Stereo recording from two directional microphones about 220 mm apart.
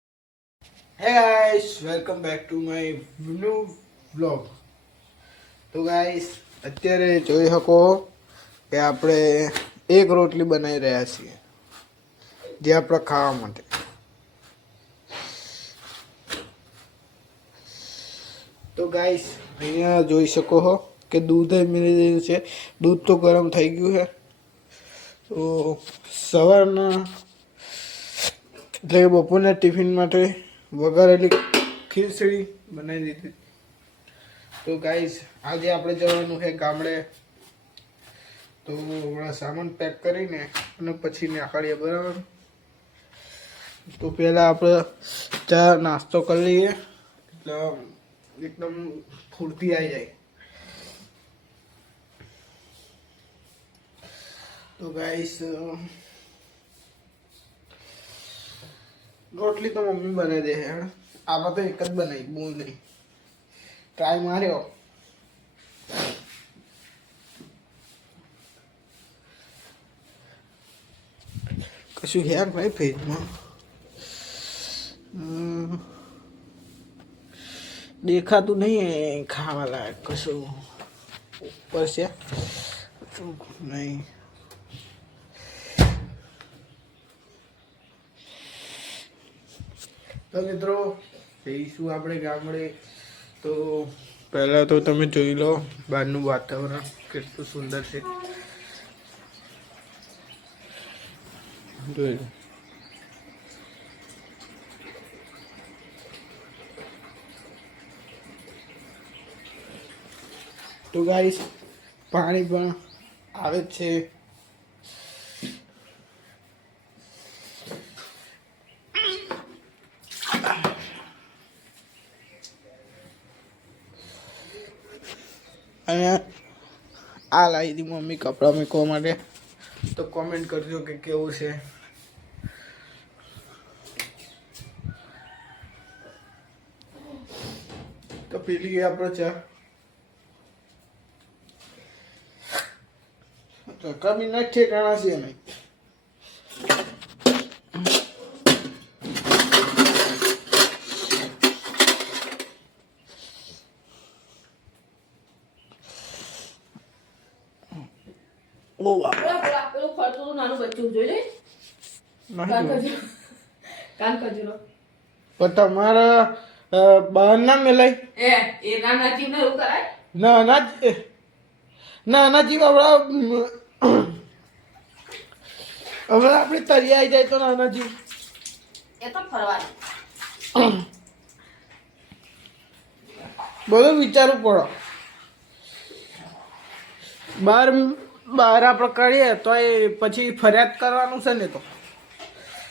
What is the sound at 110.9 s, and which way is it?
Speech, 25° right (ahead or behind).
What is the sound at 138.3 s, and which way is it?
Speech, 10° right (ahead or behind).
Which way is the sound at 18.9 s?
15° right (ahead or behind).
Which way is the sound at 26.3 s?
25° left (ahead or behind).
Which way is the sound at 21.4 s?
20° left (ahead or behind).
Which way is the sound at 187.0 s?
25° right (ahead or behind).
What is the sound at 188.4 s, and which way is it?
Speech, 20° right (ahead or behind).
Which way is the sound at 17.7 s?
15° left (ahead or behind).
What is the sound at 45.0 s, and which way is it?
Speech, 20° right (ahead or behind).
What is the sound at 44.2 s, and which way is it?
A man's voice, 10° left (ahead or behind).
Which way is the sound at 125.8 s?
5° left (ahead or behind).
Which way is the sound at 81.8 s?
15° left (ahead or behind).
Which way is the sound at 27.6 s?
25° left (ahead or behind).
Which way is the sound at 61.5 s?
5° right (ahead or behind).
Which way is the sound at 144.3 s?
20° right (ahead or behind).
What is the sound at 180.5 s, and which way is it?
Speech, 25° right (ahead or behind).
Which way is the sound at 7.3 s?
20° left (ahead or behind).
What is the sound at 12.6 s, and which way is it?
Speech, 15° left (ahead or behind).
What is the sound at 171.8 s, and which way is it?
Speech, 25° right (ahead or behind).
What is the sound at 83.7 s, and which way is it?
Speech, 15° left (ahead or behind).